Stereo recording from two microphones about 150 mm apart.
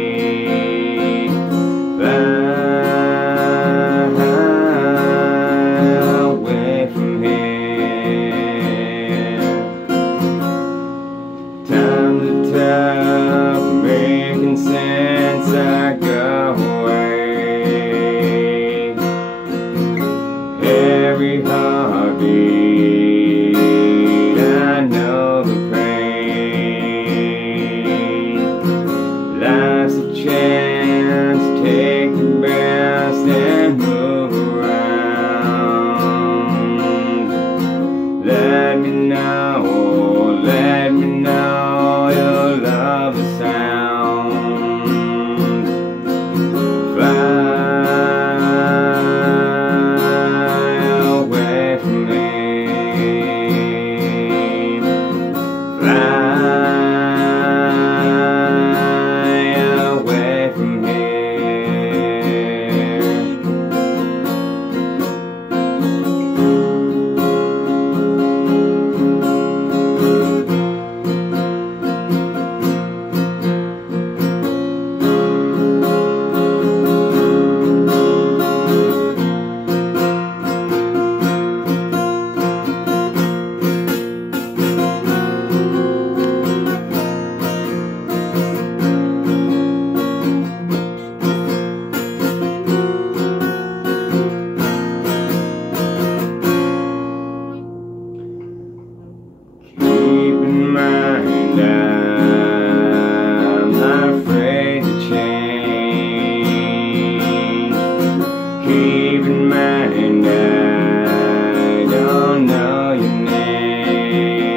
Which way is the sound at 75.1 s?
20° right (ahead or behind).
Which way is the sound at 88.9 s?
25° right (ahead or behind).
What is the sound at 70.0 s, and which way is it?
Music, 25° right (ahead or behind).